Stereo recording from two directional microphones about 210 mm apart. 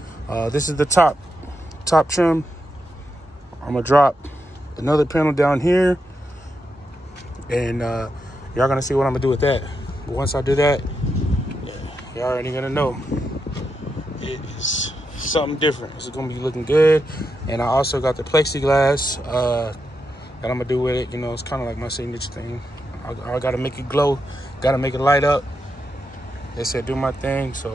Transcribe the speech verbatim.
Uh, this is the top, top trim. I'm gonna drop another panel down here, and uh, y'all gonna see what I'm gonna do with that. But once I do that, yeah, y'all already gonna know it is something different. It's gonna be looking good. And I also got the plexiglass uh, that I'm gonna do with it. You know, it's kind of like my signature thing. I, I gotta make it glow, gotta make it light up. They said do my thing, so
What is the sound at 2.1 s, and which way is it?
Speech, 10° left (ahead or behind).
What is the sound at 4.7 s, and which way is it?
Speech, 15° left (ahead or behind).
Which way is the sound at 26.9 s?
5° left (ahead or behind).